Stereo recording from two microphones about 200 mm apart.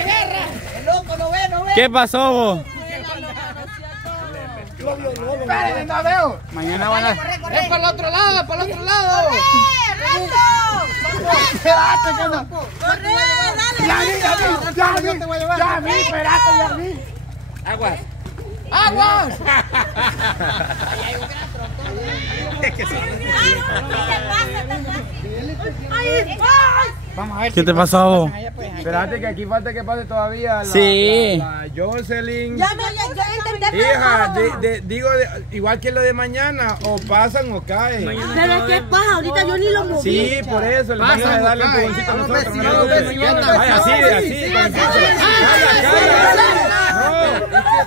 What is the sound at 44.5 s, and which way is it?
Speech, 65° right (ahead or behind).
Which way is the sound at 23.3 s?
35° right (ahead or behind).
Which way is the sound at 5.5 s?
Centre (ahead or behind).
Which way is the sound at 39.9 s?
35° right (ahead or behind).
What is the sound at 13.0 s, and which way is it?
Hubbub, 50° right (ahead or behind).